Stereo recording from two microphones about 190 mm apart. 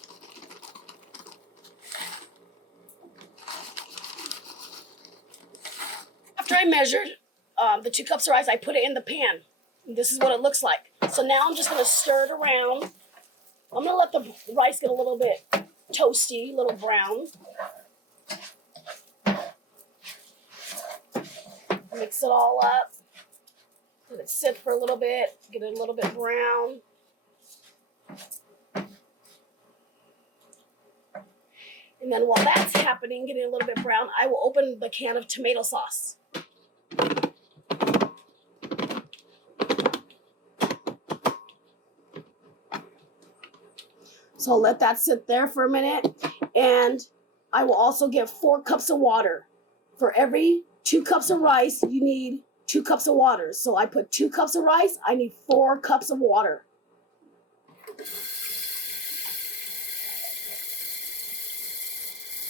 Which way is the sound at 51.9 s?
30° left (ahead or behind).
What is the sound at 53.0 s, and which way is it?
A woman's voice, 15° left (ahead or behind).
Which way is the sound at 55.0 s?
15° left (ahead or behind).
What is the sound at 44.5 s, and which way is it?
A woman's voice, 15° left (ahead or behind).